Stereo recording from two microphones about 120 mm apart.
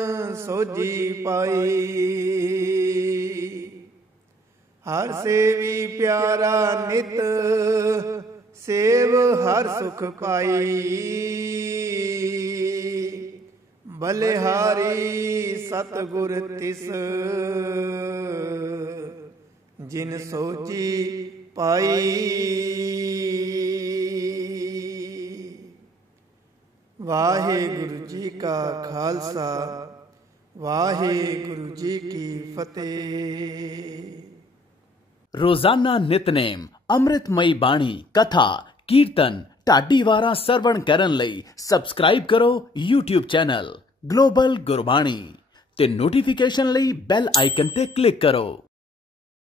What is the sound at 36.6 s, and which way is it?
Speech, 35° left (ahead or behind).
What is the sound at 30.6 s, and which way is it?
Mantra, 30° right (ahead or behind).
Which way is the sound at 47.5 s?
55° left (ahead or behind).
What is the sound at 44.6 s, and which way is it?
Speech, 50° left (ahead or behind).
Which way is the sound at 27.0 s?
30° right (ahead or behind).